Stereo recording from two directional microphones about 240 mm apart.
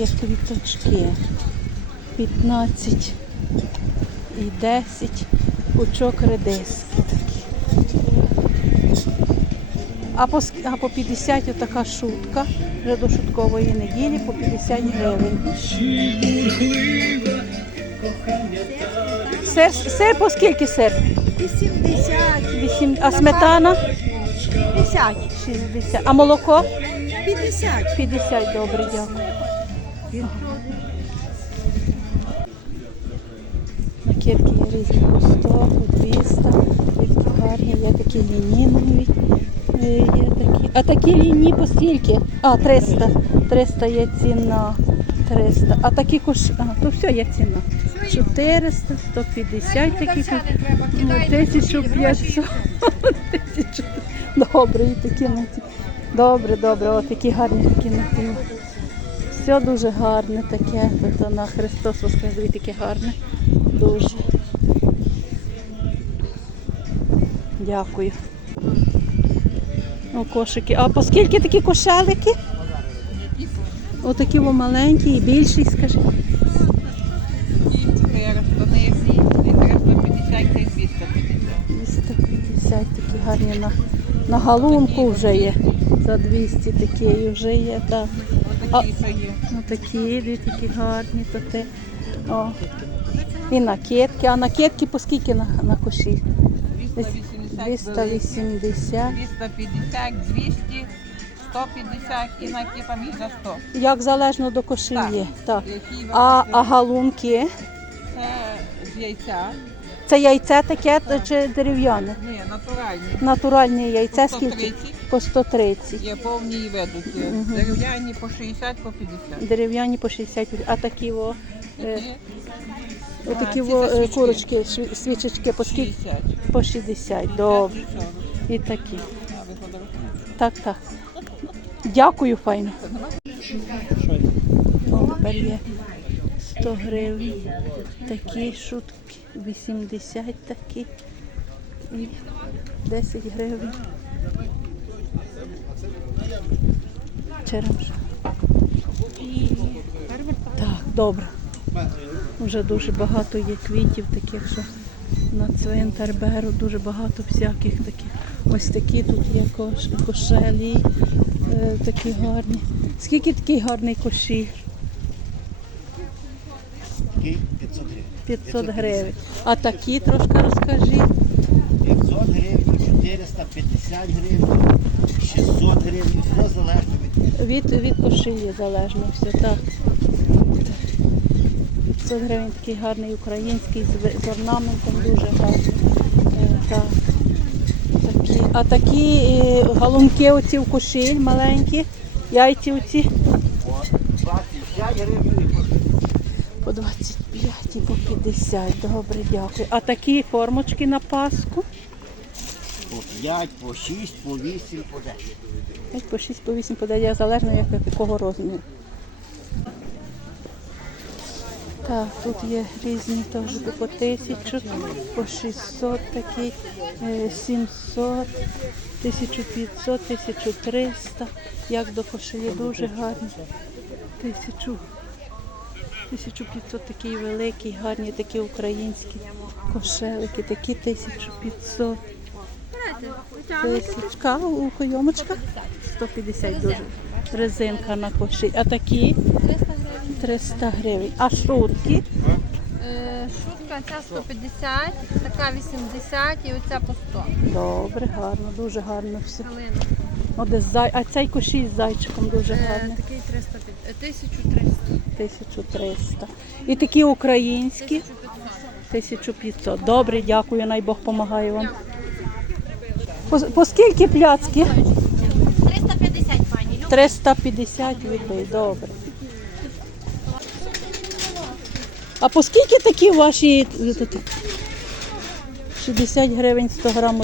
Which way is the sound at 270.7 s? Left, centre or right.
Left.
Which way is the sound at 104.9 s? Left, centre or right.
Centre.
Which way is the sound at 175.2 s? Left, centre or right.
Left.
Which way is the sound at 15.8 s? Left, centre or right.
Right.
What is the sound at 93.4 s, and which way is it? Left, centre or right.
Speech, centre.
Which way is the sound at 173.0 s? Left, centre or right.
Left.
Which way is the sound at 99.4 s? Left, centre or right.
Centre.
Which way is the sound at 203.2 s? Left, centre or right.
Left.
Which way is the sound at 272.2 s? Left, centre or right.
Centre.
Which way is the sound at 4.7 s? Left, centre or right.
Centre.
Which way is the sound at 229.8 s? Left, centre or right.
Centre.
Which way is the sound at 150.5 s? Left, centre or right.
Centre.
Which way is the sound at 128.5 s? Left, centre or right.
Centre.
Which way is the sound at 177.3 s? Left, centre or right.
Centre.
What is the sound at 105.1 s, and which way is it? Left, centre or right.
A woman's voice, centre.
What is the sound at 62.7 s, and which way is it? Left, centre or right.
Speech, centre.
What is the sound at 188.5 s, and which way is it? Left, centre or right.
Speech, centre.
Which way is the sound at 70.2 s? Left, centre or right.
Centre.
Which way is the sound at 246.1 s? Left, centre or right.
Centre.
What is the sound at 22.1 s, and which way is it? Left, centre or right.
Speech, right.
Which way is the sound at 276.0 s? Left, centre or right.
Centre.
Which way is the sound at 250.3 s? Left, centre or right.
Centre.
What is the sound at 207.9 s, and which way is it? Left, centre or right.
Speech, centre.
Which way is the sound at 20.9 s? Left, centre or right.
Right.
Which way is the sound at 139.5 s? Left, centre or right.
Centre.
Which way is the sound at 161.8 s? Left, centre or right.
Centre.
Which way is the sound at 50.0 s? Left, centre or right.
Left.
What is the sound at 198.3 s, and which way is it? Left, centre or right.
Speech, centre.